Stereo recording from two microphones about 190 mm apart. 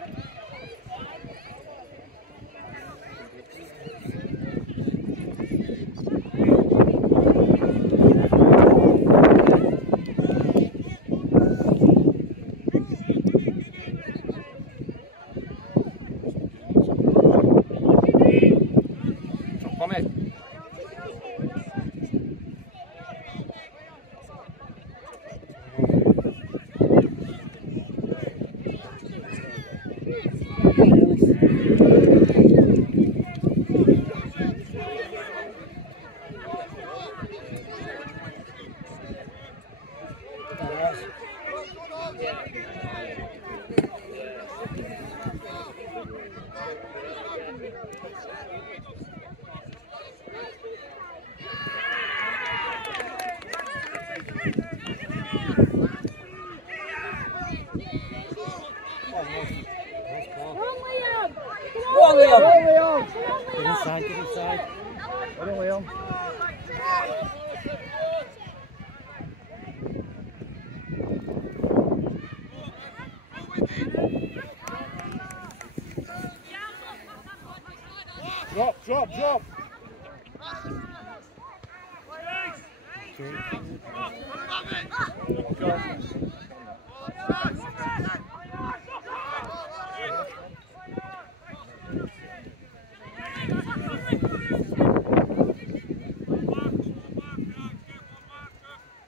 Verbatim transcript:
Get inside, get inside. Go on, Leon. Drop, drop, drop.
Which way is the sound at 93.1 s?
Centre (ahead or behind).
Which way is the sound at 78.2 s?
35° left (ahead or behind).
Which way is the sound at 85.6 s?
55° right (ahead or behind).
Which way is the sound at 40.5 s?
20° left (ahead or behind).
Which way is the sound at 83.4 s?
5° left (ahead or behind).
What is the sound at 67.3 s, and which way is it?
Run, 35° right (ahead or behind).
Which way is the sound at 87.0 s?
10° left (ahead or behind).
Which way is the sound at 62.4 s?
20° right (ahead or behind).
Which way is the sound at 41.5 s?
25° left (ahead or behind).